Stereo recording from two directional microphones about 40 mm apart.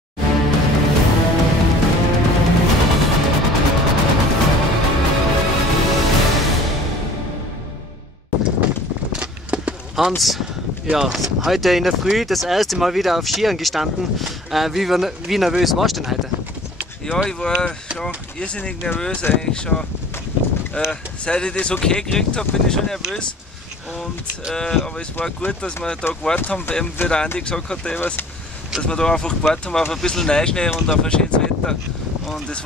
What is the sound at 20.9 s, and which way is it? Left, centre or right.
Speech, left.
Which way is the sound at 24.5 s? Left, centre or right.
Centre.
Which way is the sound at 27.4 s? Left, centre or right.
Left.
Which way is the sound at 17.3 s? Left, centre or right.
Left.